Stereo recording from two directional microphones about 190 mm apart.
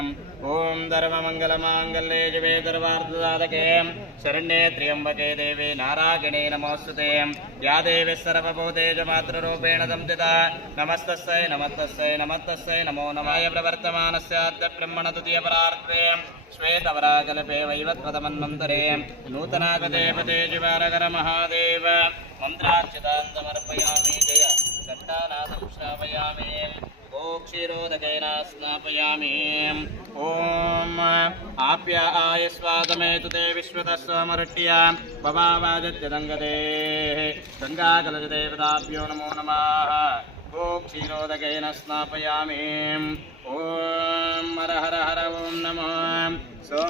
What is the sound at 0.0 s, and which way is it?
Mantra, 30° right (ahead or behind).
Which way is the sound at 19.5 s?
35° right (ahead or behind).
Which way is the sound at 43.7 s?
25° right (ahead or behind).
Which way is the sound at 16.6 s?
30° right (ahead or behind).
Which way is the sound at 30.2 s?
30° right (ahead or behind).